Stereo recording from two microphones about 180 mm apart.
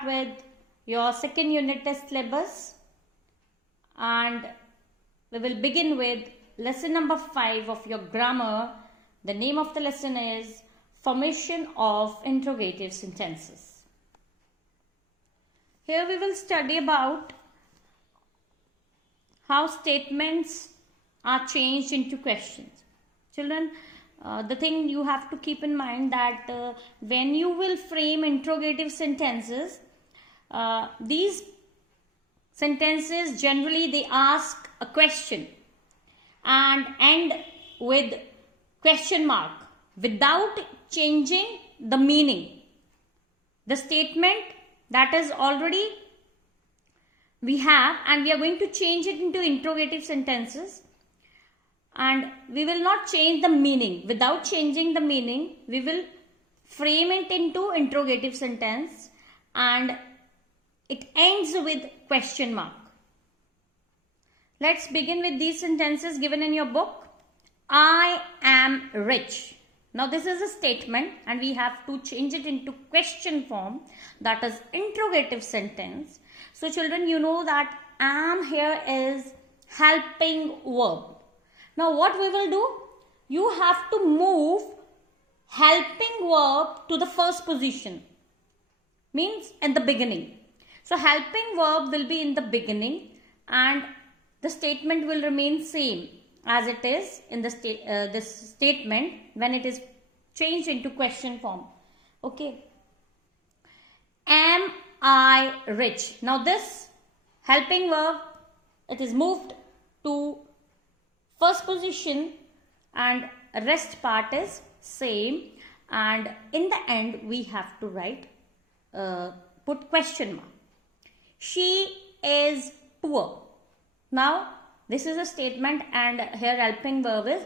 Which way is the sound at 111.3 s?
25° right (ahead or behind).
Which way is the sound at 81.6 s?
20° right (ahead or behind).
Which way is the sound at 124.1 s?
15° right (ahead or behind).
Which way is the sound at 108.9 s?
25° right (ahead or behind).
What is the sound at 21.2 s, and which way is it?
A woman's voice, 20° right (ahead or behind).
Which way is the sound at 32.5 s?
15° right (ahead or behind).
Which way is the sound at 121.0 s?
15° right (ahead or behind).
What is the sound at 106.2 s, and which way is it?
A woman's voice, 15° right (ahead or behind).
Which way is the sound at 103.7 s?
20° right (ahead or behind).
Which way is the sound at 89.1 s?
15° right (ahead or behind).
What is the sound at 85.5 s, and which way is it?
A woman's voice, 25° right (ahead or behind).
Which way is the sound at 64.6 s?
15° right (ahead or behind).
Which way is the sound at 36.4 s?
20° right (ahead or behind).